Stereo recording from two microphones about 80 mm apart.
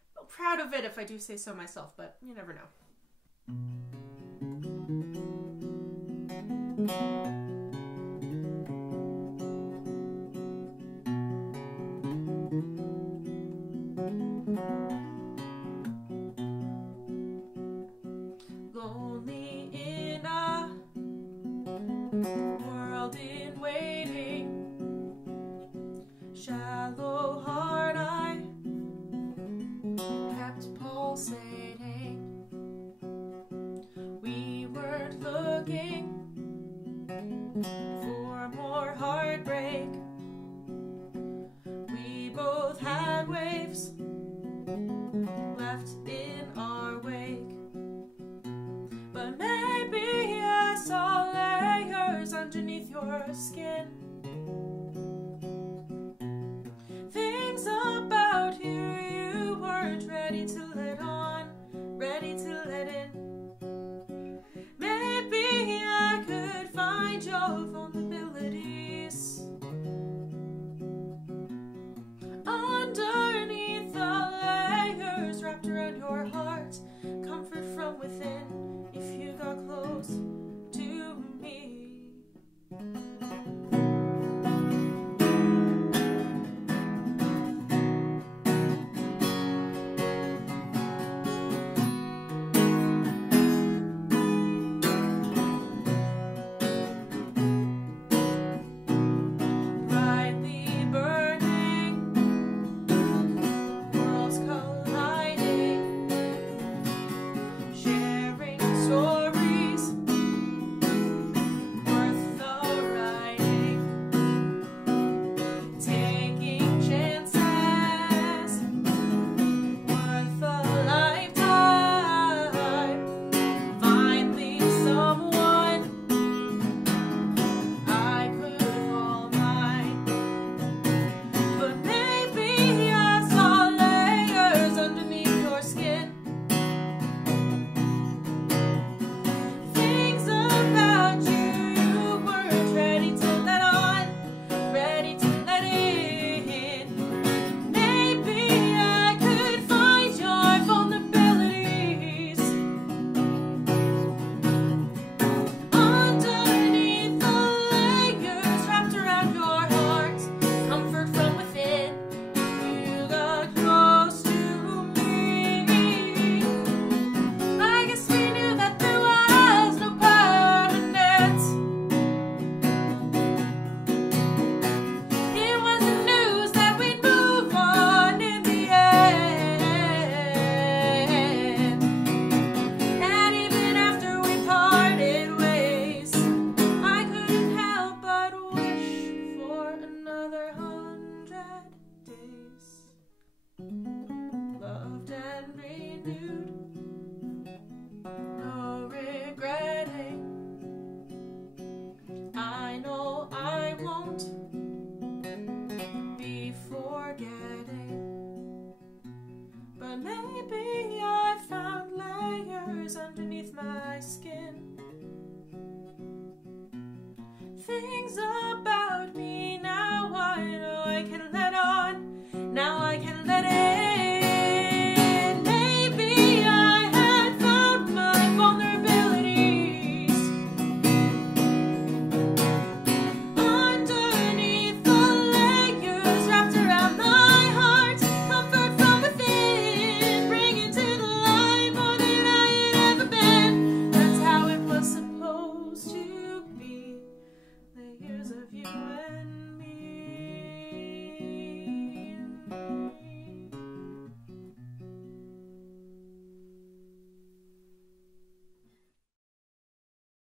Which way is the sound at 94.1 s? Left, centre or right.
Centre.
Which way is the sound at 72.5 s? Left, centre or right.
Centre.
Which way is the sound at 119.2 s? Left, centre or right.
Centre.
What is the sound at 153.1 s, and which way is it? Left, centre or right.
Music, centre.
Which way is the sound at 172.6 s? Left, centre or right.
Centre.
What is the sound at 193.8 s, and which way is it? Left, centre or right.
Music, centre.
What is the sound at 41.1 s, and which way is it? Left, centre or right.
Music, centre.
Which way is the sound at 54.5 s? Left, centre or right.
Centre.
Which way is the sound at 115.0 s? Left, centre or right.
Centre.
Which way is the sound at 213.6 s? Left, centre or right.
Centre.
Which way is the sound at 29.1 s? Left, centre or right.
Centre.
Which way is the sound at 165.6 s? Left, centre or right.
Centre.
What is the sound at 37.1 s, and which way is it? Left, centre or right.
Music, centre.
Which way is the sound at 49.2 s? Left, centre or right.
Centre.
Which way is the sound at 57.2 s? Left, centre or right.
Centre.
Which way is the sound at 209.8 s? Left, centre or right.
Centre.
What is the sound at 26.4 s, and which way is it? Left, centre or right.
Music, centre.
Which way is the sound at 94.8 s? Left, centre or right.
Centre.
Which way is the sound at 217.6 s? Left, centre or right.
Centre.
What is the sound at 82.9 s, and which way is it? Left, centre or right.
Music, centre.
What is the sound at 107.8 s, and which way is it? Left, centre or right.
Music, centre.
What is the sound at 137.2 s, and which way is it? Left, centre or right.
Music, centre.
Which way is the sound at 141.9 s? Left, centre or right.
Centre.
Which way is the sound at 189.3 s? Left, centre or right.
Centre.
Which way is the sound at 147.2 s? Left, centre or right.
Centre.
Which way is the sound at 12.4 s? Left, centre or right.
Centre.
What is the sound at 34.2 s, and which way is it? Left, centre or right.
Music, centre.